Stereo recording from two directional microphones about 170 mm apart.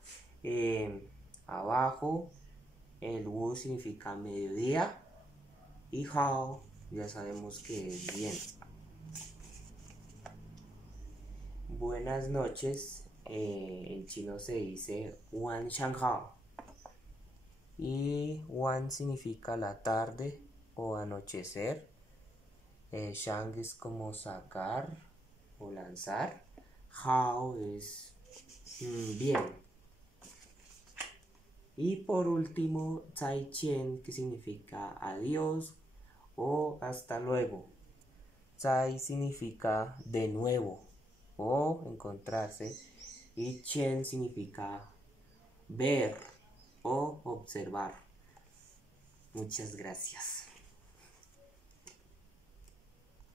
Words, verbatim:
Eh, abajo el wu significa mediodía y hao ya sabemos que es bien. Buenas noches, eh, en chino se dice wan shang hao y wan significa la tarde o anochecer. eh, shang es como sacar o lanzar, hao es mm, bien. Y por último, zai qian, que significa adiós o hasta luego. Zai significa de nuevo o encontrarse y qian significa ver o observar. Muchas gracias.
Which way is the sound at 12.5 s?
25° left (ahead or behind).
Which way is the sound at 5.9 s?
10° left (ahead or behind).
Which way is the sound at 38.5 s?
15° left (ahead or behind).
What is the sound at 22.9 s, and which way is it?
Speech, 15° left (ahead or behind).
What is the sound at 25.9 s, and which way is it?
Speech, 5° left (ahead or behind).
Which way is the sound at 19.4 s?
25° left (ahead or behind).